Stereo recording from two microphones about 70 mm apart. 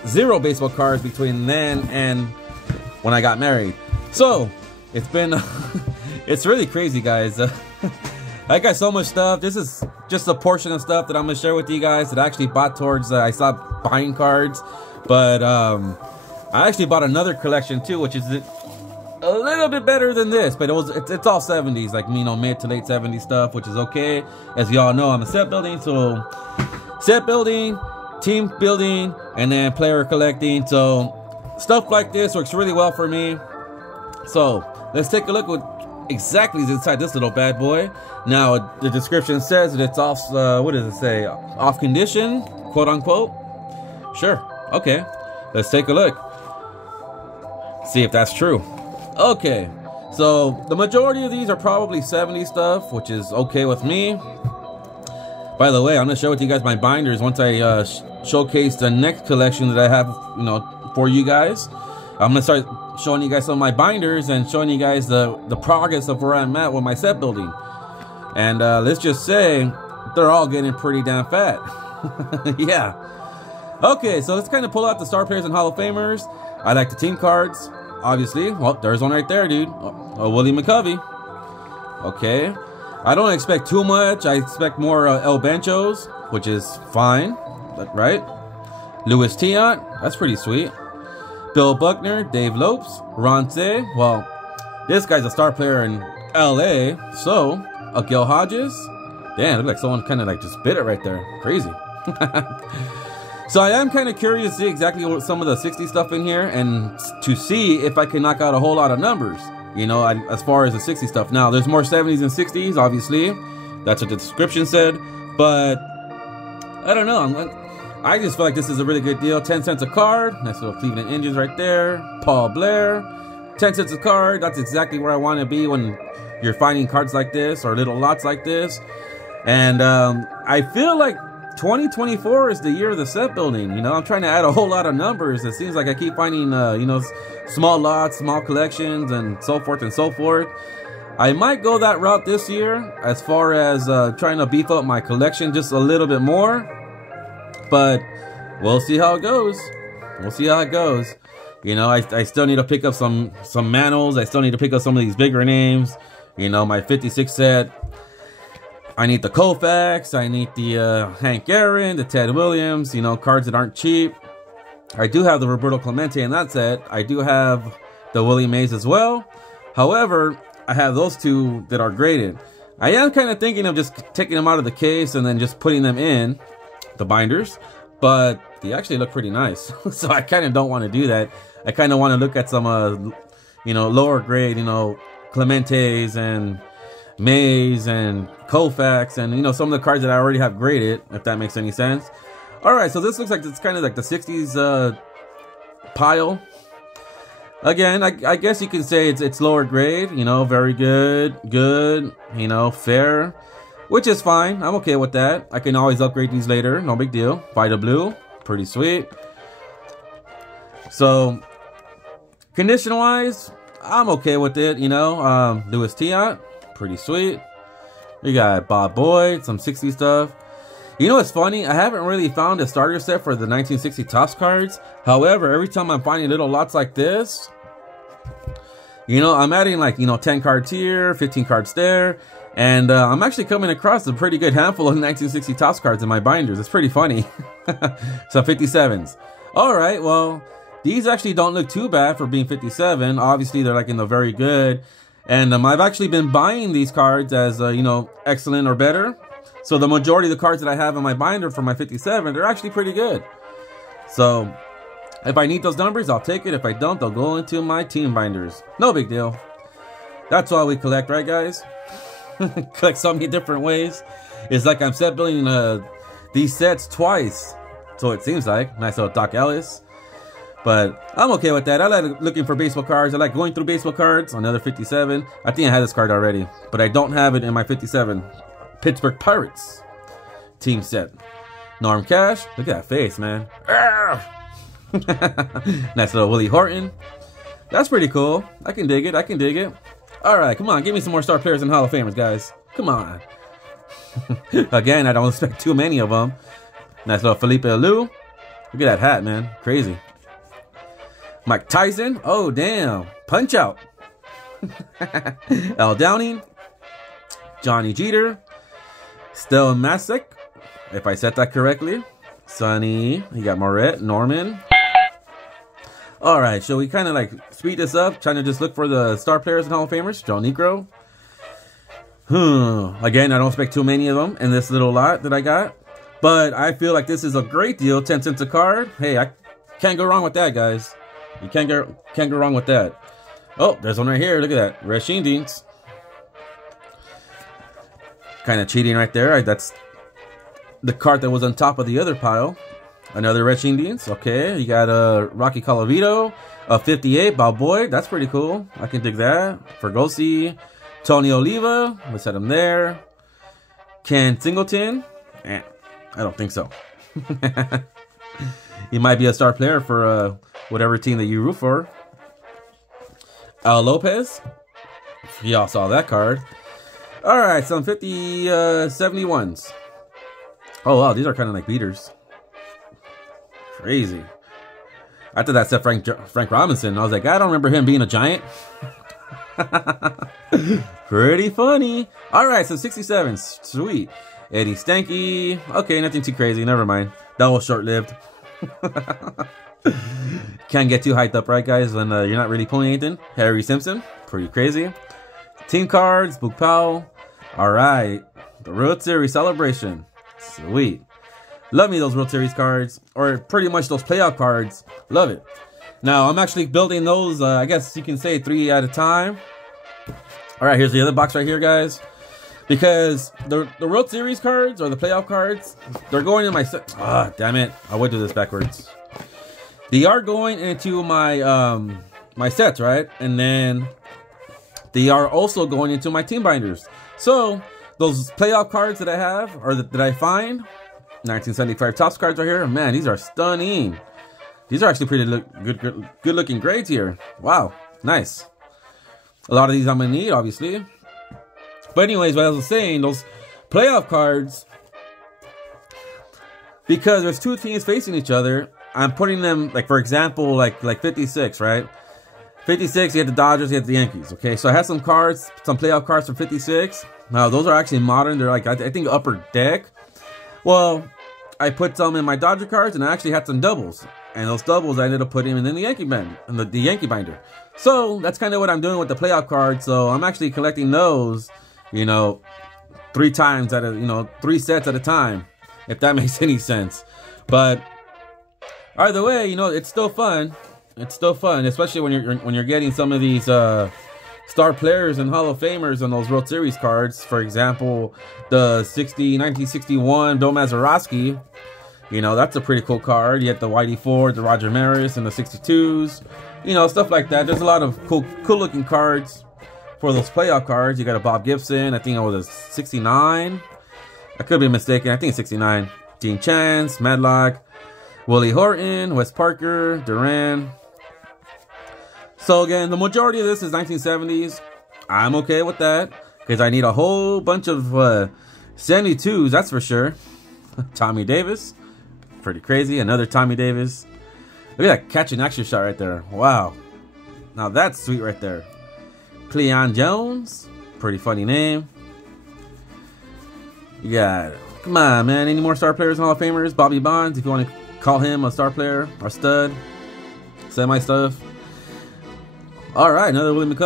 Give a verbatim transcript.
zero baseball cards between then and when I got married. So it's been it's really crazy, guys. uh, I got so much stuff. This is just a portion of stuff that I'm gonna share with you guys that I actually bought towards uh, I stopped buying cards, but um I actually bought another collection too, which is a little bit better than this, but it was it's, it's all seventies, like, you know, mid to late seventies stuff, which is okay. As y'all know, I'm a set building, so set building, team building, and then player collecting, so stuff like this works really well for me. So let's take a look at what exactly is inside this little bad boy. Now the description says that it's off uh, what does it say, off condition, quote unquote. Sure, okay, let's take a look, see if that's true. Okay, so the majority of these are probably seventies stuff, which is okay with me. By the way, I'm gonna share with you guys my binders once I uh, sh showcase the next collection that I have, you know, for you guys. I'm gonna start showing you guys some of my binders and showing you guys the the progress of where I'm at with my set building. And uh, let's just say they're all getting pretty damn fat. Yeah. Okay, so let's kind of pull out the star players and Hall of Famers. I like the team cards, obviously. Well, there's one right there, dude. Oh, Willie McCovey. Okay. I don't expect too much. I expect more uh, El Benchos, which is fine, but right? Luis Tiant, that's pretty sweet. Bill Buckner, Dave Lopes, Ron Cey. Well, this guy's a star player in L A, so uh, Gil Hodges. Damn, it looks like someone kind of like just bit it right there. Crazy. So I am kind of curious to see exactly what some of the sixty stuff in here, and to see if I can knock out a whole lot of numbers, you know, as far as the sixty stuff. Now, there's more seventies and sixties, obviously. That's what the description said. But I don't know. I'm, I just feel like this is a really good deal. ten cents a card. Nice little Cleveland Indians right there. Paul Blair. ten cents a card. That's exactly where I want to be when you're finding cards like this or little lots like this. And um, I feel like twenty twenty-four is the year of the set building. You know, I'm trying to add a whole lot of numbers. It seems like I keep finding, uh, you know, small lots, small collections, and so forth and so forth. I might go that route this year as far as uh, trying to beef up my collection just a little bit more. But we'll see how it goes. We'll see how it goes. You know, I, I still need to pick up some, some Manos. I still need to pick up some of these bigger names. You know, my fifty-six set. I need the Koufax, I need the uh, Hank Aaron, the Ted Williams, you know, cards that aren't cheap. I do have the Roberto Clemente in that set. I do have the Willie Mays as well. However, I have those two that are graded. I am kind of thinking of just taking them out of the case and then just putting them in the binders, but they actually look pretty nice. So I kind of don't want to do that. I kind of want to look at some, uh, you know, lower grade, you know, Clementes and Mays and Koufax, and you know, some of the cards that I already have graded, if that makes any sense. All right, so this looks like it's kind of like the sixties uh, pile. Again, I, I guess you can say it's it's lower grade. You know, very good, good. You know, fair, which is fine. I'm okay with that. I can always upgrade these later. No big deal. Vida Blue, pretty sweet. So, condition wise, I'm okay with it. You know, um, Luis Tiant, pretty sweet. We got Bob Boyd, some sixties stuff. You know what's funny? I haven't really found a starter set for the nineteen sixty Topps cards. However, every time I'm finding little lots like this, you know, I'm adding like, you know, ten cards here, fifteen cards there. And uh, I'm actually coming across a pretty good handful of nineteen sixty Topps cards in my binders. It's pretty funny. Some fifty-sevens. All right, well, these actually don't look too bad for being fifty-seven. Obviously, they're like in the very good. And um, I've actually been buying these cards as, uh, you know, excellent or better. So the majority of the cards that I have in my binder for my fifty-seven, they're actually pretty good. So if I need those numbers, I'll take it. If I don't, they'll go into my team binders. No big deal. That's why we collect, right, guys? Collect so many different ways. It's like I'm set building uh, these sets twice. So it seems like. Nice little Doc Ellis. But I'm okay with that. I like looking for baseball cards. I like going through baseball cards. Another fifty-seven. I think I had this card already, but I don't have it in my fifty-seven. Pittsburgh Pirates team set. Norm Cash. Look at that face, man. Arrgh! Nice little Willie Horton. That's pretty cool. I can dig it. I can dig it. All right, come on. Give me some more star players and Hall of Famers, guys. Come on. Again, I don't expect too many of them. Nice little Felipe Alou. Look at that hat, man. Crazy. Mike Tyson. Oh, damn. Punch Out. Al Downing. Johnny Jeter. Stel Masick, if I said that correctly. Sonny. You got Moret. Norman. Alright, so we kind of like speed this up, trying to just look for the star players and Hall of Famers. Joe Niekro. Hmm. Again, I don't expect too many of them in this little lot that I got. But I feel like this is a great deal. ten cents a card. Hey, I can't go wrong with that, guys. You can't go, can't go wrong with that. Oh, there's one right here. Look at that. Rasheem Deans. Kind of cheating right there. That's the card that was on top of the other pile. Another Rasheem Deans. Okay, you got a uh, Rocky Colavito, a fifty-eight, Bob Boyd. That's pretty cool. I can dig that. Fergosi, Tony Oliva. Let's set him there. Ken Singleton. Eh, I don't think so. He might be a star player for uh, whatever team that you root for. Al Lopez. Y'all saw that card. All right, some fifty, uh, seventy-ones. Oh, wow, these are kind of like beaters. Crazy. I thought that said Frank Frank Robinson. I was like, I don't remember him being a Giant. Pretty funny. All right, so sixty-seven. Sweet. Eddie Stanky. Okay, nothing too crazy. Never mind. That was short-lived. Can't get too hyped up, right, guys, when uh, you're not really pulling anything. Harry Simpson. Pretty crazy. Team cards. Book Powell. All right. The World Series celebration. Sweet. Love me those World Series cards, or pretty much those playoff cards. Love it. Now, I'm actually building those, uh, I guess you can say three at a time. All right, here's the other box right here, guys. Because the, the World Series cards, or the playoff cards, they're going in my... Ah, damn it. I would do this backwards. They are going into my, um, my sets, right? And then they are also going into my team binders. So, those playoff cards that I have, or that, that I find... nineteen seventy-five Topps cards right here. Man, these are stunning. These are actually pretty look, good, good, good looking grades here. Wow, nice. A lot of these I'm gonna need, obviously. But anyways, what I was saying, those playoff cards, because there's two teams facing each other, I'm putting them, like, for example, like like fifty-six, right? fifty-six, you had the Dodgers, you had the Yankees. Okay, so I have some cards, some playoff cards for fifty-six. Now those are actually modern. They're like, I, I think upper deck. Well, I put some in my Dodger cards, and I actually had some doubles. And those doubles I ended up putting in the Yankee binder, in the, the Yankee binder. So that's kind of what I'm doing with the playoff cards. So I'm actually collecting those, you know, three times at a, you know, three sets at a time, if that makes any sense. But either way, you know, it's still fun. It's still fun, especially when you're when you're getting some of these uh, star players and Hall of Famers on those World Series cards. For example, the nineteen sixty-one Bill Mazeroski. You know, that's a pretty cool card. You have the Whitey Ford, the Roger Maris, and the sixty-twos. You know, stuff like that. There's a lot of cool, cool looking cards for those playoff cards. You got a Bob Gibson. I think it was a sixty-nine. I could be mistaken. I think it's sixty-nine. Gene Chance, Madlock, Willie Horton, Wes Parker, Duran. So again, the majority of this is nineteen seventies. I'm okay with that because I need a whole bunch of uh, seventy-twos. That's for sure. Tommy Davis. Pretty crazy. Another Tommy Davis. Look at that catch and action shot right there. Wow. Now that's sweet right there. Cleon Jones. Pretty funny name. You got, come on, man. Any more star players and Hall of Famers? Bobby Bonds, if you want to call him a star player or stud. Semi stuff. All right, another Willie McCovey.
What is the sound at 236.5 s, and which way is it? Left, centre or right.
Speech, left.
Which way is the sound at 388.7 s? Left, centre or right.
Left.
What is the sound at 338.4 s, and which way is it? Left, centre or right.
Speech, left.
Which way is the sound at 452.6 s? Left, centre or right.
Left.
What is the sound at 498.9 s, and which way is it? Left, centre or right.
Speech, left.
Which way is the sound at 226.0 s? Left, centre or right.
Left.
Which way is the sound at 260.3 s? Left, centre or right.
Left.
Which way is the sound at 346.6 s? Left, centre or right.
Left.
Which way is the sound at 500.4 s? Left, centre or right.
Left.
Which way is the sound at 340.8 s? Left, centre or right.
Left.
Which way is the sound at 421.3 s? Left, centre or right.
Left.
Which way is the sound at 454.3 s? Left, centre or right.
Left.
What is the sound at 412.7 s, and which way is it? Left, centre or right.
Speech, left.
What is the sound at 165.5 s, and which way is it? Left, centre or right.
Speech, left.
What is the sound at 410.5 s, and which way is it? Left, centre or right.
Speech, left.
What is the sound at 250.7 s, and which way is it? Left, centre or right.
Speech, left.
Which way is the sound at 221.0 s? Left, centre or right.
Left.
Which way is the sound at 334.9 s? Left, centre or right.
Left.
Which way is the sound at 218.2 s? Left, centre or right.
Left.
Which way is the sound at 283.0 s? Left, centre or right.
Left.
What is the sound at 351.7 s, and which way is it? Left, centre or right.
Speech, left.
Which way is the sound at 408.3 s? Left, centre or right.
Left.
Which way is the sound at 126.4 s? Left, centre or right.
Left.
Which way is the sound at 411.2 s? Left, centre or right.
Left.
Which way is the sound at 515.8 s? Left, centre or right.
Left.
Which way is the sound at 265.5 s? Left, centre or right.
Left.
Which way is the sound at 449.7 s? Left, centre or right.
Left.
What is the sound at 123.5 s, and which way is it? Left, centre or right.
Speech, left.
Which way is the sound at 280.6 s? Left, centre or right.
Left.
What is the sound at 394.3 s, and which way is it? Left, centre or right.
Speech, left.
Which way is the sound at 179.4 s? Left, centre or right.
Left.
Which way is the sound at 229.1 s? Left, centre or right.
Left.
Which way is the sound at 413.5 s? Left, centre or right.
Left.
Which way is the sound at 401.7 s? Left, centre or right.
Left.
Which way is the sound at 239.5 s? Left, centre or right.
Left.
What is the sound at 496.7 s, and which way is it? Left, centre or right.
A man's voice, left.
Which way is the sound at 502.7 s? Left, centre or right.
Left.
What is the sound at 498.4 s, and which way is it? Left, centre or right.
Speech, left.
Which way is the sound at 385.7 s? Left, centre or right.
Left.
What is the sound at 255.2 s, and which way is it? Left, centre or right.
Speech, left.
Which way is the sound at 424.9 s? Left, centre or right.
Left.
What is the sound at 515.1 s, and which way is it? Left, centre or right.
Speech, left.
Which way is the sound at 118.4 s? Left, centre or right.
Left.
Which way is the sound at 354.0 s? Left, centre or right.
Left.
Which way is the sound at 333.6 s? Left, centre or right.
Left.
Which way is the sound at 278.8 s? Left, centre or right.
Left.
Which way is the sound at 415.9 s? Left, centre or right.
Left.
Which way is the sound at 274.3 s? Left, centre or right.
Left.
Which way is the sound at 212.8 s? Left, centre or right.
Left.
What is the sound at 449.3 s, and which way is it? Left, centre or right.
Speech, left.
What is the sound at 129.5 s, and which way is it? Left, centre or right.
Speech, left.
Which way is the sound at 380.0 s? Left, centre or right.
Left.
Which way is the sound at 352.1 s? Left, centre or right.
Left.